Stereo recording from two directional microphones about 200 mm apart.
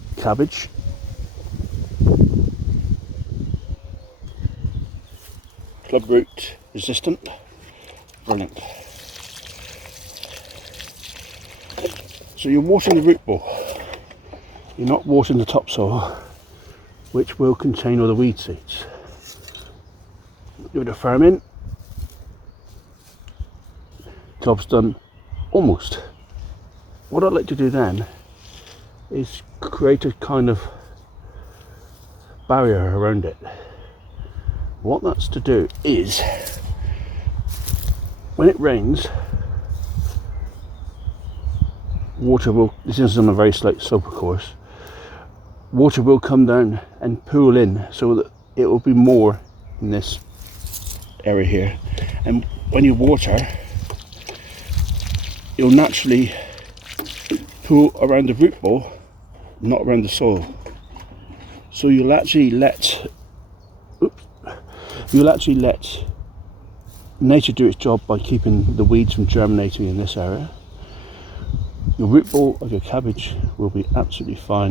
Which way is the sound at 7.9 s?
40° right (ahead or behind).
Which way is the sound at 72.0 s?
20° right (ahead or behind).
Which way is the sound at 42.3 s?
15° right (ahead or behind).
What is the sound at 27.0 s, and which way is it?
Speech, centre (ahead or behind).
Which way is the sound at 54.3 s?
35° right (ahead or behind).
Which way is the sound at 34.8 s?
15° right (ahead or behind).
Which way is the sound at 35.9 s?
40° right (ahead or behind).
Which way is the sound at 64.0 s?
15° right (ahead or behind).